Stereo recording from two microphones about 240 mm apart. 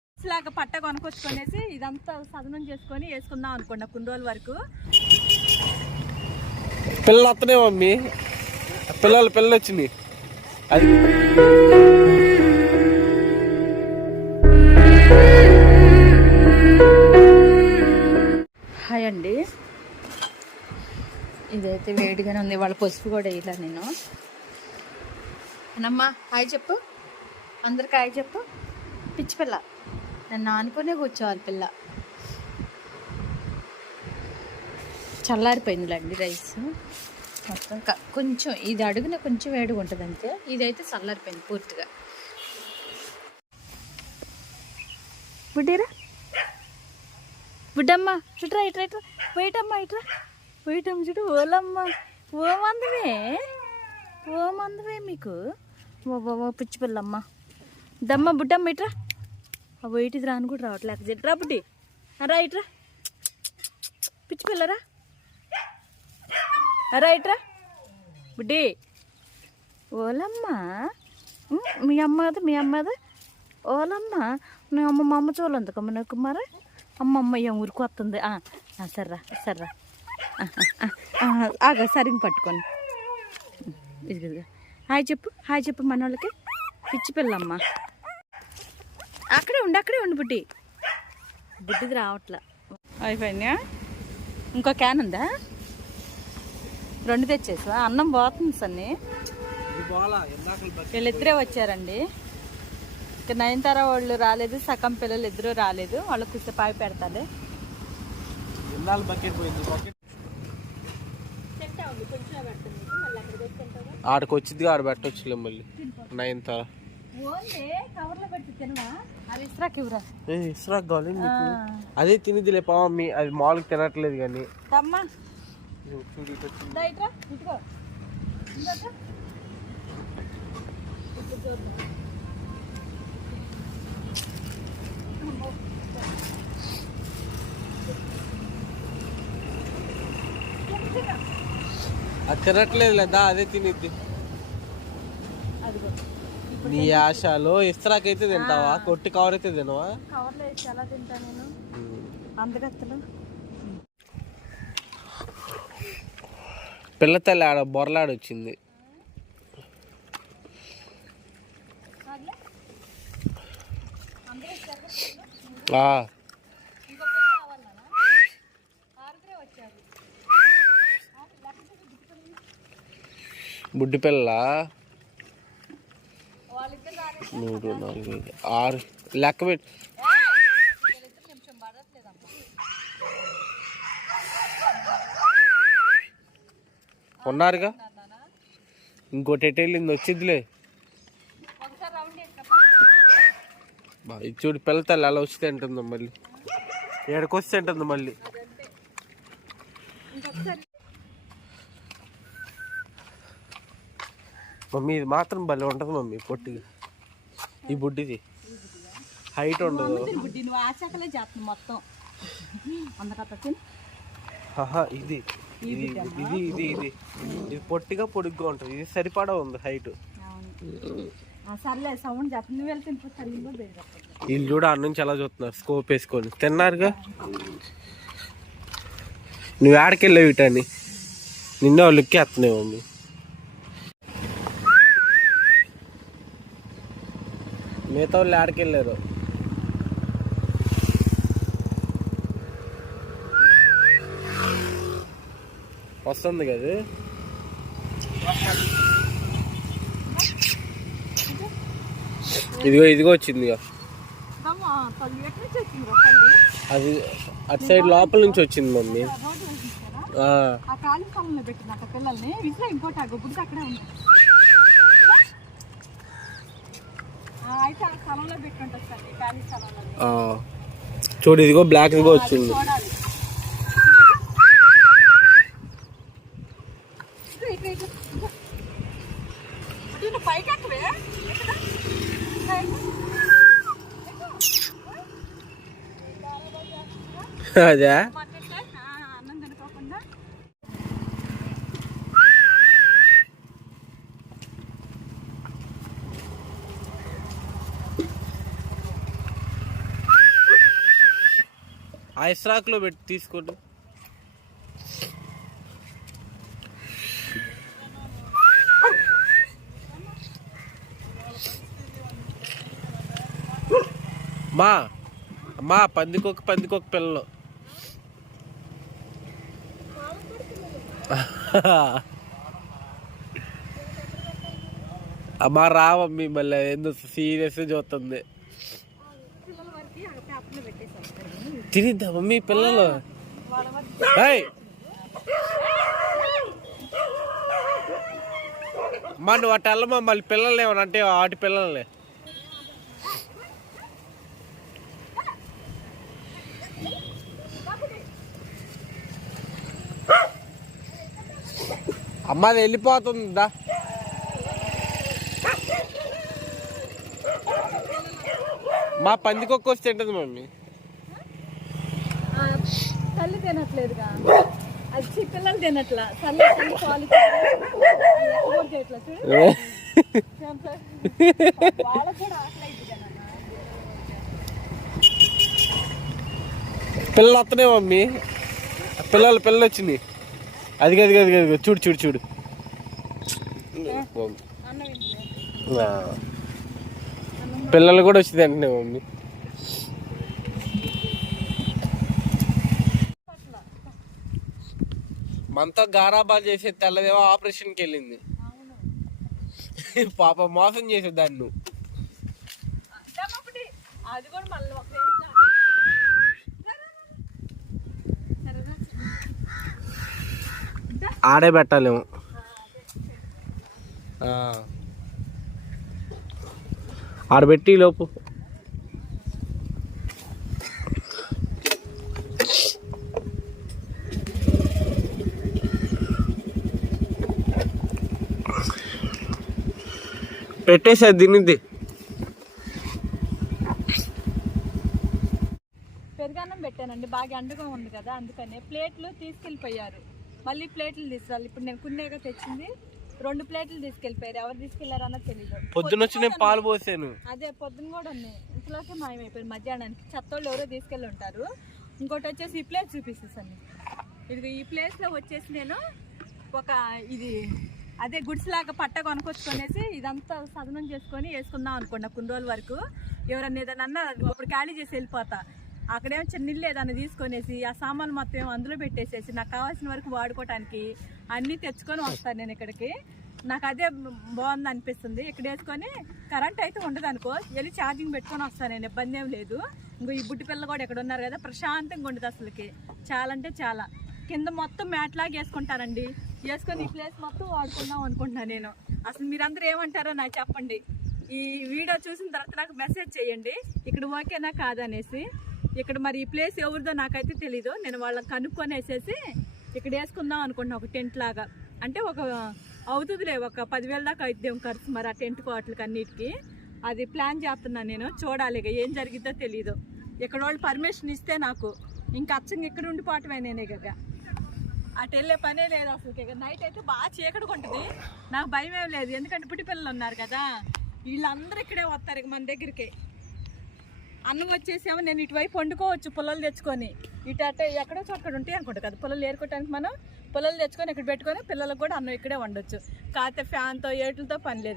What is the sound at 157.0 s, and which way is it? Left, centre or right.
Speech, centre.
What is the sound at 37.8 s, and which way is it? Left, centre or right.
Speech, centre.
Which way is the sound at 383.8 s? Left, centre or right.
Centre.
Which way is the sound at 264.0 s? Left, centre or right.
Right.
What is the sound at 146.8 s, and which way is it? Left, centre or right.
Speech, left.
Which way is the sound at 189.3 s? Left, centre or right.
Centre.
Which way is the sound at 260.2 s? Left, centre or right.
Right.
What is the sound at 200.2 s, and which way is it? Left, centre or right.
Wild animals, right.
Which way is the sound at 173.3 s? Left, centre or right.
Centre.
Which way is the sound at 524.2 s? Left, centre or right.
Left.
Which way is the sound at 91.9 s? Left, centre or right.
Centre.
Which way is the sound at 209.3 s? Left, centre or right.
Centre.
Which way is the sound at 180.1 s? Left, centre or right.
Centre.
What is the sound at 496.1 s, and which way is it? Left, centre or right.
Speech, centre.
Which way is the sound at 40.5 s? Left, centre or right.
Centre.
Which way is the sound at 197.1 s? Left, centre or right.
Centre.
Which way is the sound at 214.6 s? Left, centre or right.
Centre.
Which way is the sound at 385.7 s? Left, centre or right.
Centre.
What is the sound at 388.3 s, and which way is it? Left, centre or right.
A man's voice, centre.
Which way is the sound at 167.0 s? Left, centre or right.
Centre.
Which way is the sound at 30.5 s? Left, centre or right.
Centre.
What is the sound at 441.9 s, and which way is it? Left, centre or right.
Speech, left.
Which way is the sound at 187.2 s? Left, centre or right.
Centre.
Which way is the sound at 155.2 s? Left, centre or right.
Centre.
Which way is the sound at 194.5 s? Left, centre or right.
Left.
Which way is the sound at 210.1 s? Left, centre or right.
Left.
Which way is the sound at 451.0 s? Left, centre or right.
Left.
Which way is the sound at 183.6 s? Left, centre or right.
Right.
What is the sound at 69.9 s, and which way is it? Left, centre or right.
Speech, centre.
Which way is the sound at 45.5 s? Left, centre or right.
Centre.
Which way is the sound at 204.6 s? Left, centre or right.
Centre.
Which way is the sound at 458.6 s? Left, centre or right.
Centre.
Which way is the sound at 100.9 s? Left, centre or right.
Centre.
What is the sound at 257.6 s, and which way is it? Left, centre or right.
Speech, right.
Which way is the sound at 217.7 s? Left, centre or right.
Right.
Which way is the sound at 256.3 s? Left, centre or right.
Right.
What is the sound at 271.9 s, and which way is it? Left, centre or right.
Speech, centre.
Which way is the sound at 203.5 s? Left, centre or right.
Centre.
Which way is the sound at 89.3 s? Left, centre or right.
Centre.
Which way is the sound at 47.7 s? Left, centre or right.
Centre.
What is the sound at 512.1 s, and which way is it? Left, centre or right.
Speech, centre.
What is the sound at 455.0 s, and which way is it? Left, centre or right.
Speech, right.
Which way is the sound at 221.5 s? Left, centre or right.
Centre.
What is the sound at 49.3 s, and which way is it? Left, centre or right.
Speech, centre.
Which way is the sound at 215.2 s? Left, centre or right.
Centre.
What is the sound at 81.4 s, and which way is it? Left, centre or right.
Speech, centre.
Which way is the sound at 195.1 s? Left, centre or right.
Centre.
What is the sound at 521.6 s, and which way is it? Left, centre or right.
Speech, left.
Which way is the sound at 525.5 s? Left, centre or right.
Centre.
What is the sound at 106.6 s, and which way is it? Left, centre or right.
Speech, centre.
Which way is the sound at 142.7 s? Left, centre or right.
Left.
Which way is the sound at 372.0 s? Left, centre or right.
Left.